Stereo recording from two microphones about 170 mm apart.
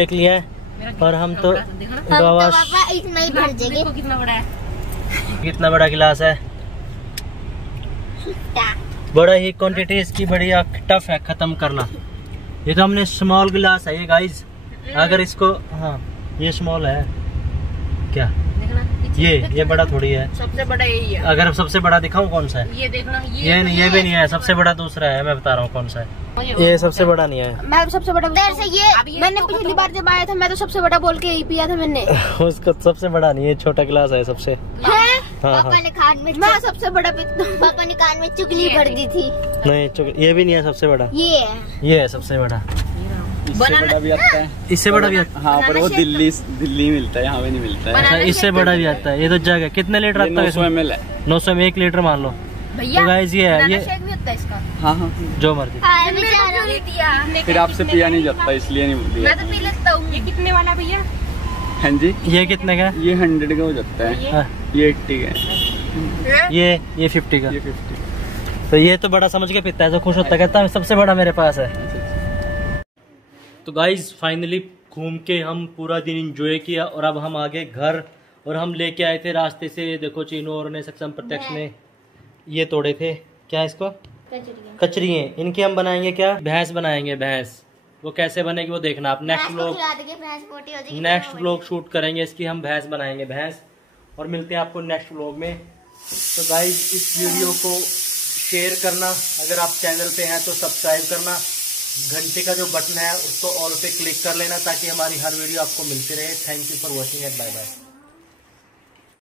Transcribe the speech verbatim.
देख लिया है और हम तो इतना ही भर जाएंगे। कितना बड़ा है, कितना बड़ा गिलास है, बड़ा ही क्वांटिटी इसकी बढ़िया टफ है खत्म करना। ये तो हमने स्मॉल गिलास है ये गाइस, अगर इसको हाँ ये स्मॉल है क्या देखना, ये ये बड़ा थोड़ी है, सबसे बड़ा यही है। अगर सबसे बड़ा दिखाऊं कौन सा है, ये देखना, ये ये, नहीं, ये भी नहीं है, सबसे बड़ा दूसरा है, मैं बता रहा हूँ कौन सा है। ये सबसे बड़ा नहीं है, मैं सबसे बड़ा से ये मैंने पिछली बार जब आया था मैं तो सबसे बड़ा बोल के यही पिया था मैंने। उसका सबसे बड़ा नहीं है, छोटा गिलास है सबसे। पापा ने कान में मैं सबसे बड़ा पापा ने कान में चुगली भर दी थी। नहीं चुगली ये भी नहीं है सबसे बड़ा, ये है ये है सबसे बड़ा। इससे बड़ा भी आता है, इससे बड़ा भी आता है हाँ, पर वो दिल्ली दिल्ली मिलता है, यहाँ पे नहीं मिलता है। अच्छा इससे बड़ा भी आता है, ये तो जगह कितने लीटर आता है? नौ सौ एम एल है, नौ सौ में एक लीटर मान लो। तो गाइस ये है, ये इसका हाँ हाँ जो मर्जी। फिर आपसे पिया नहीं जाता इसलिए नहीं दिया। मैं तो पी लेता हूँ। ये कितने वाला भैया? हाँ जी ये कितने का? ये हंड्रेड का हो जाता है, ये एट्टी का, ये ये फिफ्टी का। तो ये तो बड़ा समझ के पीता है, तो खुश होता है, कहता है सबसे बड़ा मेरे पास है। तो गाइज फाइनली घूम के हम पूरा दिन एंजॉय किया और अब हम आ गए घर। और हम लेके आए थे रास्ते से, देखो चीनू और ने सक्षम प्रत्यक्ष ने ये तोड़े थे, क्या इसको कचरियाँ, इनकी हम बनाएंगे क्या भैंस बनाएंगे भैंस। वो कैसे बनेगी वो देखना आप next vlog, next vlog shoot करेंगे इसकी, हम भैंस बनाएंगे भैंस। और मिलते हैं आपको नेक्स्ट व्लॉग में। तो गाइज इस वीडियो को शेयर करना, अगर आप चैनल पे हैं तो सब्सक्राइब करना, घंटे का जो बटन है उसको ऑल पे क्लिक कर लेना ताकि हमारी हर वीडियो आपको मिलती रहे। Thank you for watching and bye bye.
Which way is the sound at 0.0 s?
35° left (ahead or behind).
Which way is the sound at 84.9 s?
5° right (ahead or behind).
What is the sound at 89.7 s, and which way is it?
A child's voice, 25° left (ahead or behind).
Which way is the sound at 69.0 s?
50° left (ahead or behind).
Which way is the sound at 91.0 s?
Centre (ahead or behind).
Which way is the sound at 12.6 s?
10° right (ahead or behind).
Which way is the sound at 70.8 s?
15° left (ahead or behind).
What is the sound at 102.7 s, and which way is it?
Speech, 10° left (ahead or behind).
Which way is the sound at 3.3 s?
55° left (ahead or behind).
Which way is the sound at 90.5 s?
10° left (ahead or behind).